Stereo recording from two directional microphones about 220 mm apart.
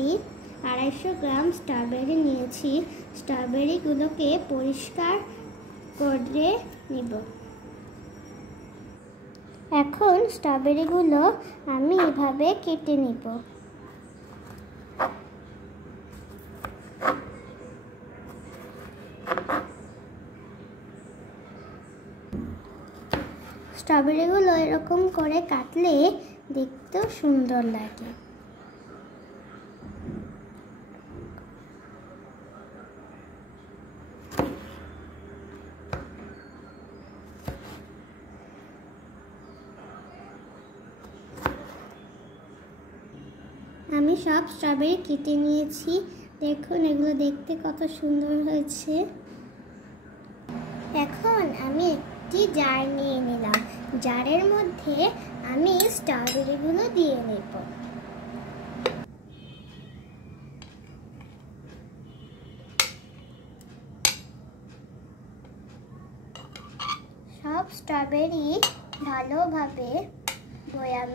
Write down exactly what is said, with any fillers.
আড়াইশো গ্রাম স্ট্রবেরি নিয়েছি। স্ট্রবেরিগুলোকে পরিষ্কার করে নিব। এখন স্ট্রবেরিগুলো আমি এভাবে কেটে নিব। স্ট্রবেরিগুলো এরকম করে কাটলে দেখতেও সুন্দর লাগে। আমি সব স্ট্রবেরি কেটে নিয়েছি। দেখুন এগুলো দেখতে কত সুন্দর হয়েছে। এখন আমি একটি জার নিয়ে নিলাম। জারের মধ্যে আমি স্ট্রবেরিগুলো দিয়ে নেব। সব স্ট্রবেরি ভালোভাবে বয়ামে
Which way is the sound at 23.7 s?
50° left (ahead or behind).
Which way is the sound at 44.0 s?
30° right (ahead or behind).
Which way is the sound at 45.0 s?
30° right (ahead or behind).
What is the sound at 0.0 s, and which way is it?
A woman's voice, 30° left (ahead or behind).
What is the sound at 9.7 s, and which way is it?
A woman's voice, 25° left (ahead or behind).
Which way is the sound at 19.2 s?
15° left (ahead or behind).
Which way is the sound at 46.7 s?
30° right (ahead or behind).